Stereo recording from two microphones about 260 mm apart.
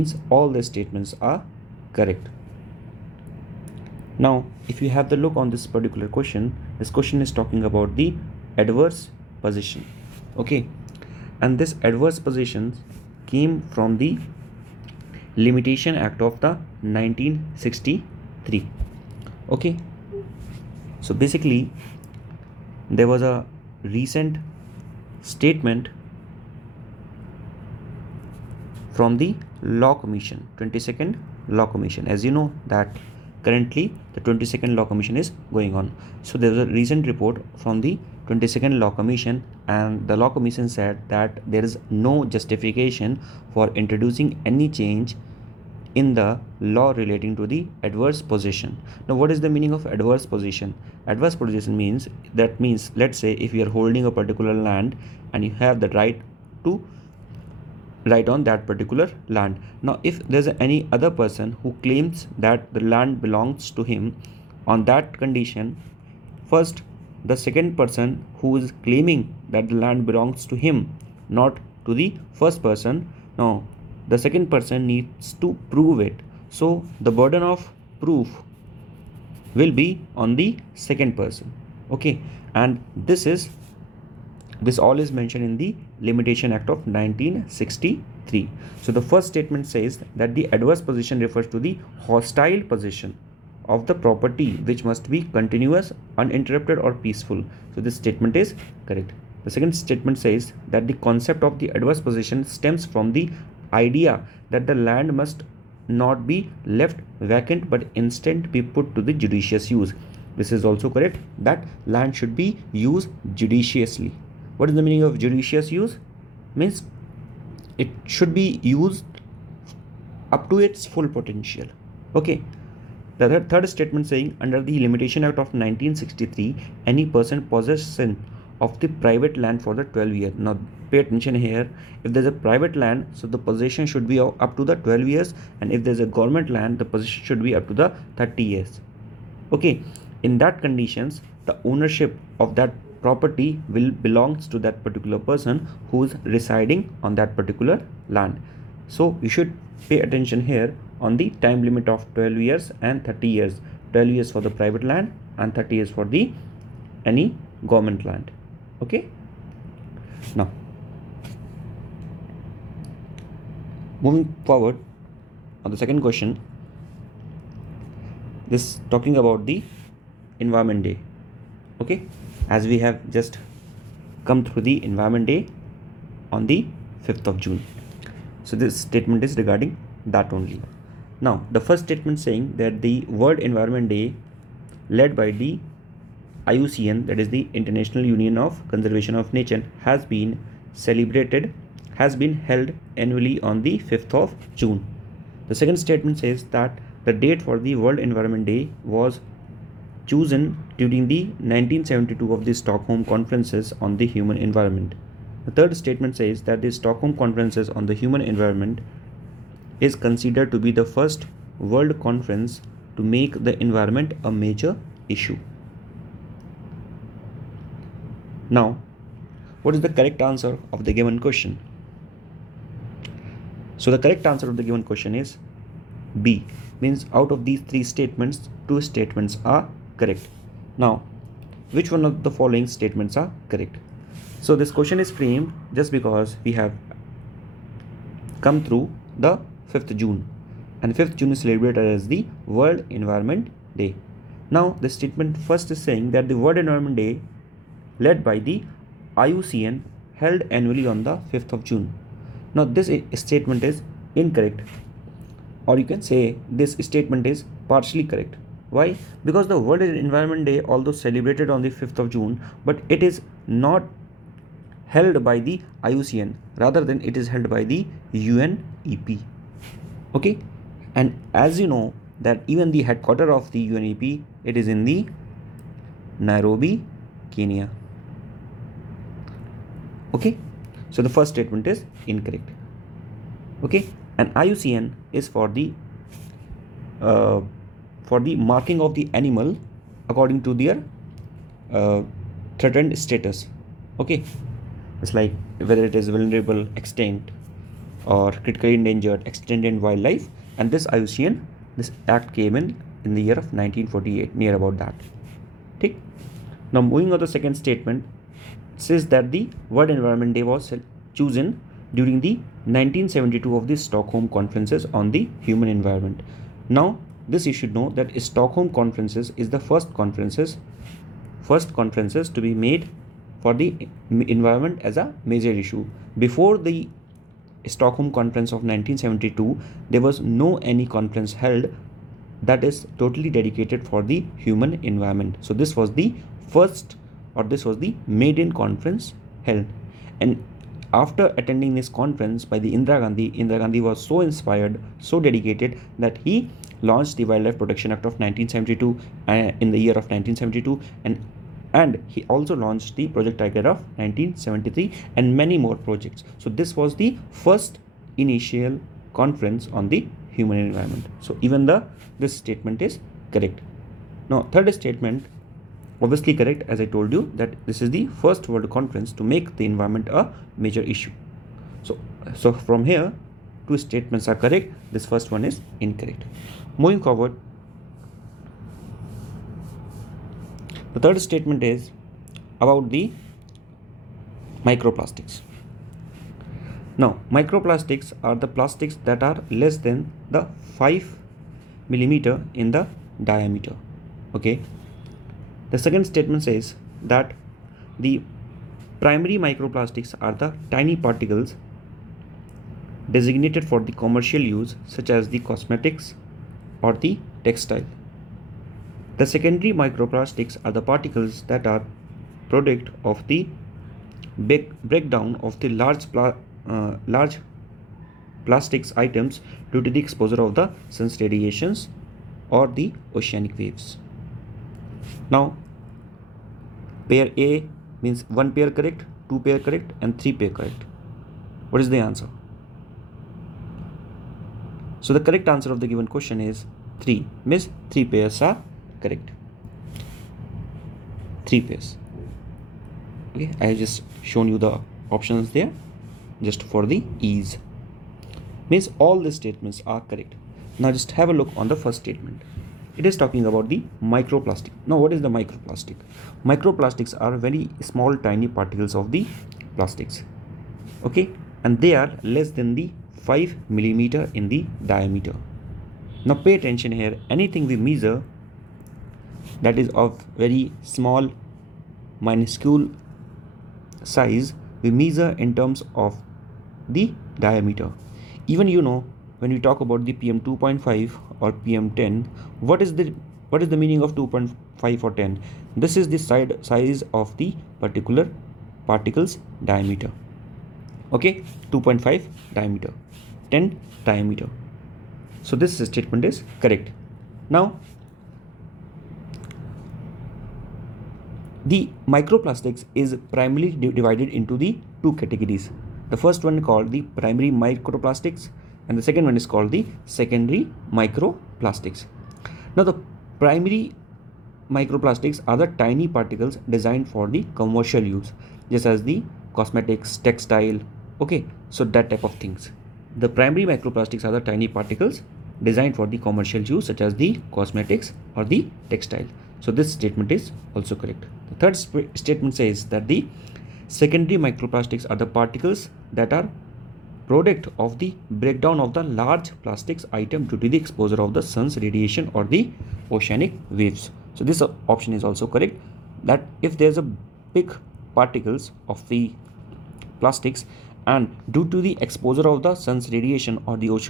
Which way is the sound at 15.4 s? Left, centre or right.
Centre.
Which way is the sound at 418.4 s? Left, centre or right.
Centre.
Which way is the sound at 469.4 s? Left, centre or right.
Centre.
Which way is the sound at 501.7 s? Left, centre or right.
Centre.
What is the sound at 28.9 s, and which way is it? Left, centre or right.
Speech, centre.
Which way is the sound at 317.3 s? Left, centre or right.
Centre.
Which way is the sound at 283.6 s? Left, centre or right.
Centre.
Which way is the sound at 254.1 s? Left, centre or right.
Centre.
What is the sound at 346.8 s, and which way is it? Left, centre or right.
A man's voice, centre.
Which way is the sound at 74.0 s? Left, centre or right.
Centre.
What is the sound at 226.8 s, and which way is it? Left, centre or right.
Speech, centre.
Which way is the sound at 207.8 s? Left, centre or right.
Centre.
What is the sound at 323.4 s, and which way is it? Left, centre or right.
A man's voice, centre.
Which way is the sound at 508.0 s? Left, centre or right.
Centre.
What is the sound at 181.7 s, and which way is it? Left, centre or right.
Speech, centre.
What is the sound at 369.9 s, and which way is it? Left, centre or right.
Speech, centre.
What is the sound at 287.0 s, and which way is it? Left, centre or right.
A man's voice, centre.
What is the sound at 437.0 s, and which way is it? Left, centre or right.
Speech, centre.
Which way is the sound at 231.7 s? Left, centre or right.
Centre.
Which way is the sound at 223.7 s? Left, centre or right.
Centre.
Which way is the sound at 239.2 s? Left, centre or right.
Centre.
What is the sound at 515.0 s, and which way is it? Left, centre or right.
Speech, centre.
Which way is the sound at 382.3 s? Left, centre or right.
Centre.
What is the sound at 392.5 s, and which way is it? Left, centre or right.
Speech, centre.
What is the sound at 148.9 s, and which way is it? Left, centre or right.
Speech, centre.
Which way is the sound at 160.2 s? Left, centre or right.
Right.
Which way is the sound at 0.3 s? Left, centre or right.
Centre.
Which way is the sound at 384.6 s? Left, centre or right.
Centre.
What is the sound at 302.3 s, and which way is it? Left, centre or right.
Speech, centre.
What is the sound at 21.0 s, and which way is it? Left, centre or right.
Speech, centre.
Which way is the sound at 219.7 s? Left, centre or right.
Centre.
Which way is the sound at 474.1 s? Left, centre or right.
Centre.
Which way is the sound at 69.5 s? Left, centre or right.
Centre.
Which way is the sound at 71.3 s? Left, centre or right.
Centre.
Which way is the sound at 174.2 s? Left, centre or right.
Centre.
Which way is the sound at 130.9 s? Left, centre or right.
Centre.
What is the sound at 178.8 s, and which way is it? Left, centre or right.
Speech, centre.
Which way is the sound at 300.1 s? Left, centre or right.
Centre.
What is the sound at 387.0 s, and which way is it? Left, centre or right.
Speech, centre.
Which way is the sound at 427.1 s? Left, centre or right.
Centre.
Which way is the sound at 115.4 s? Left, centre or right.
Centre.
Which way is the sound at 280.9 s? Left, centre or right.
Centre.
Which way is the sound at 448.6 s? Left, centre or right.
Centre.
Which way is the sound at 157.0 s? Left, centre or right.
Centre.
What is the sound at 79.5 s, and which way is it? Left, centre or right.
Speech, centre.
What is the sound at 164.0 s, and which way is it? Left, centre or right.
Speech, centre.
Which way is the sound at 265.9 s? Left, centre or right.
Centre.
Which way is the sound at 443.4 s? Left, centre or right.
Centre.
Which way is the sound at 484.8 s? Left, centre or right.
Centre.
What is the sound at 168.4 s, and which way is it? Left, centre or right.
A woman's voice, centre.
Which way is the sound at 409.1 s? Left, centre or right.
Centre.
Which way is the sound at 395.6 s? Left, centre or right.
Centre.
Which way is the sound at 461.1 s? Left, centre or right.
Centre.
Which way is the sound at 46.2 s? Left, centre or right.
Centre.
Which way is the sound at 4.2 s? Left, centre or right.
Centre.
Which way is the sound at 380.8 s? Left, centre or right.
Centre.